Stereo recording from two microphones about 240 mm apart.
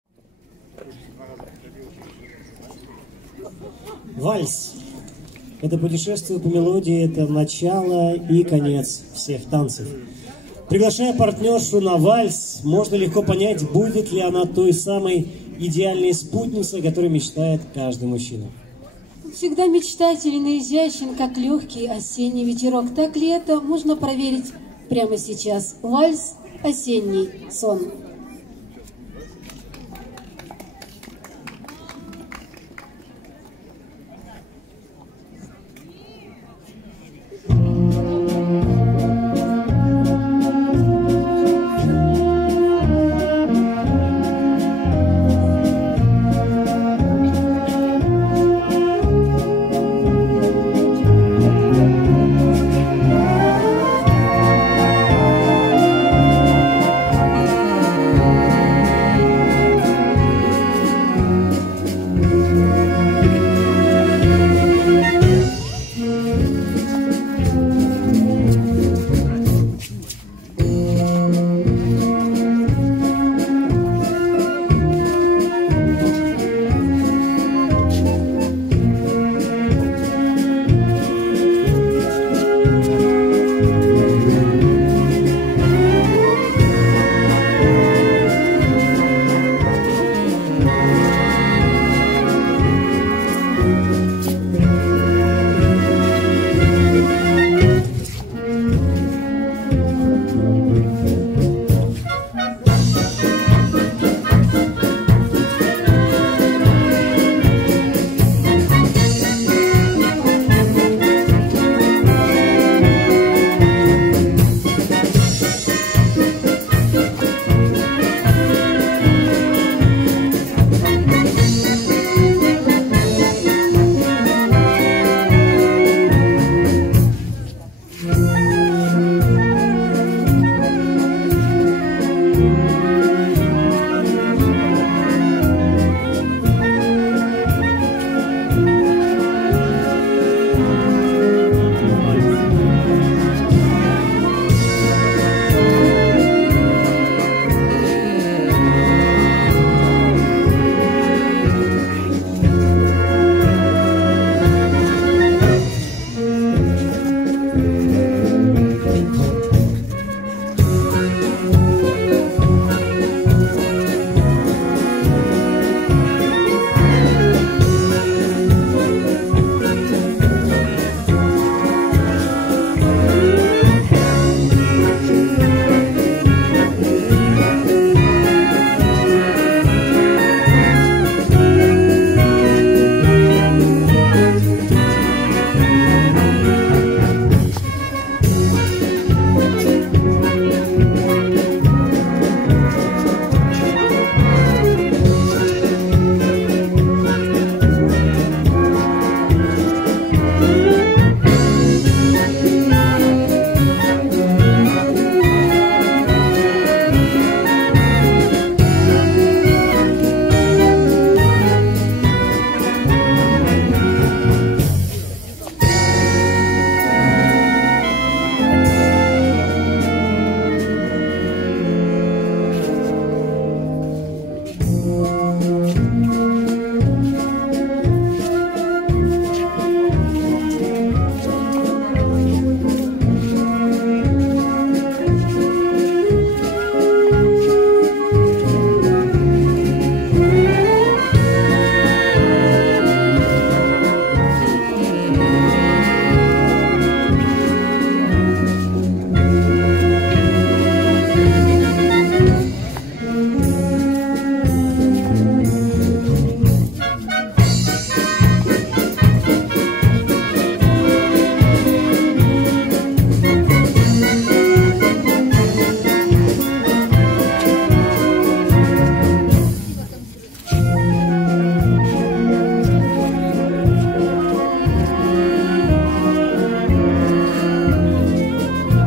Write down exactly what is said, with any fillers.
Вальс. Это путешествие по мелодии, это начало и конец всех танцев. Приглашая партнершу на вальс, можно легко понять, будет ли она той самой идеальной спутницей, о которой мечтает каждый мужчина. Всегда мечтателен и изящен, как легкий осенний ветерок. Так ли это, можно проверить прямо сейчас. Вальс «Осенний сон».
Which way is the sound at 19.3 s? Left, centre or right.
Right.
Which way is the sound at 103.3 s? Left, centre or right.
Right.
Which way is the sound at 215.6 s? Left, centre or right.
Right.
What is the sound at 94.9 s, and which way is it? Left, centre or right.
Music, right.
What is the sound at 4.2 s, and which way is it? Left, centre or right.
A man's voice, right.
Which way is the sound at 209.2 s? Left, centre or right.
Right.